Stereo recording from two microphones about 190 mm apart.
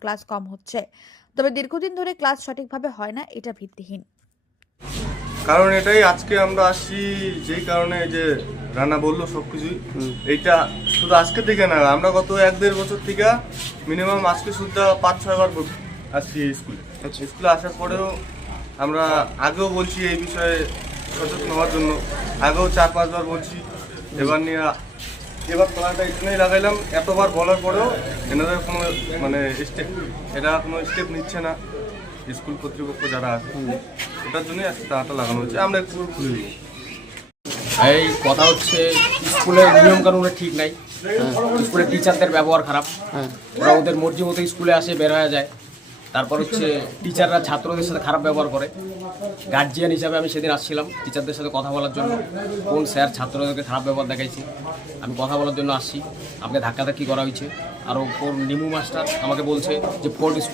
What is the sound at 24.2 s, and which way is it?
Speech, centre (ahead or behind).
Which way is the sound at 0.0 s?
20° left (ahead or behind).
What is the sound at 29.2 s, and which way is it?
Speech, centre (ahead or behind).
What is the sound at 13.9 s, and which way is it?
Speech, centre (ahead or behind).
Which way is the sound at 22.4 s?
5° right (ahead or behind).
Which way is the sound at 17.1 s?
Centre (ahead or behind).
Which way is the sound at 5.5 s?
Centre (ahead or behind).